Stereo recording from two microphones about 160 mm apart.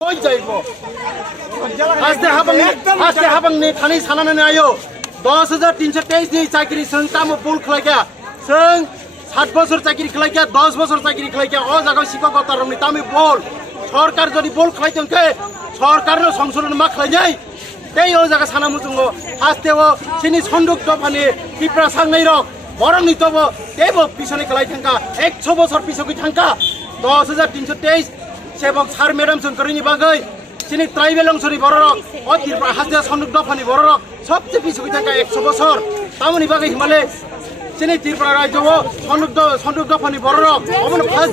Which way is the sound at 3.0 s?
5° right (ahead or behind).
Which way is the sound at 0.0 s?
10° right (ahead or behind).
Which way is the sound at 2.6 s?
30° right (ahead or behind).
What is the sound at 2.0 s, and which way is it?
Speech, centre (ahead or behind).